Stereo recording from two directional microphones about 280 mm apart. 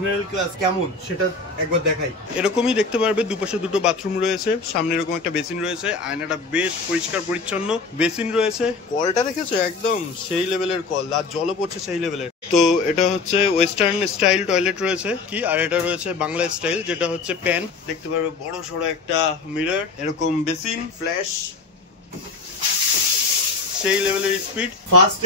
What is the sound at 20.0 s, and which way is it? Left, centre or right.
Speech, left.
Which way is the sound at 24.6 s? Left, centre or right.
Centre.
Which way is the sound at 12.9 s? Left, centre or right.
Left.